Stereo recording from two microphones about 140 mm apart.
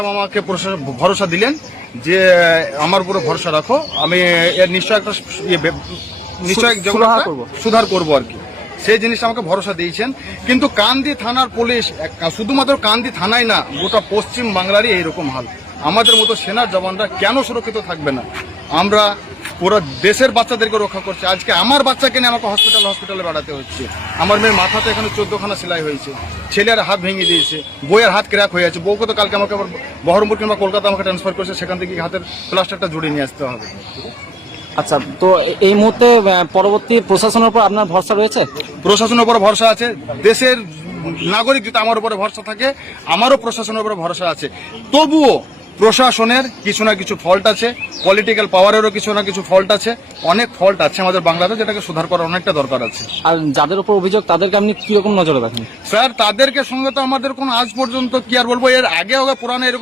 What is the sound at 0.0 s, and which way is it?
Speech, 15° right (ahead or behind).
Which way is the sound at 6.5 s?
5° right (ahead or behind).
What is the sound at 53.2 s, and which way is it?
A man's voice, 40° right (ahead or behind).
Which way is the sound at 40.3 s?
15° right (ahead or behind).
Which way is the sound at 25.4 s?
10° right (ahead or behind).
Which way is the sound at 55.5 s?
10° right (ahead or behind).